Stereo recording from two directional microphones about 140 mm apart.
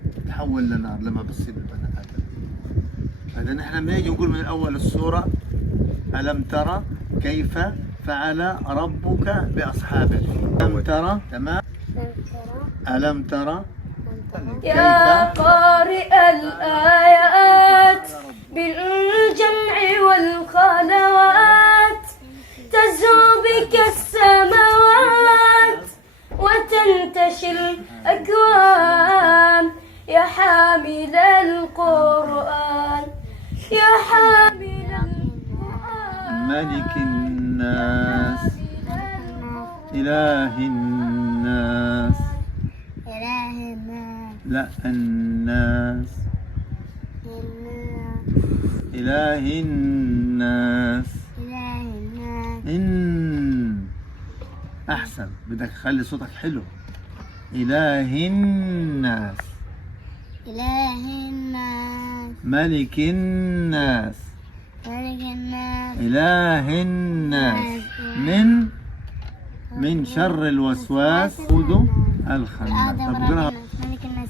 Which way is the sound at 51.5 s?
15° left (ahead or behind).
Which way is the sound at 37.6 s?
5° right (ahead or behind).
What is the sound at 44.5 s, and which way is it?
Speech, 5° right (ahead or behind).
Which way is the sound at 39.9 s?
5° right (ahead or behind).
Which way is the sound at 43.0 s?
20° left (ahead or behind).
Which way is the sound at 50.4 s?
5° left (ahead or behind).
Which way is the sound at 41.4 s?
5° right (ahead or behind).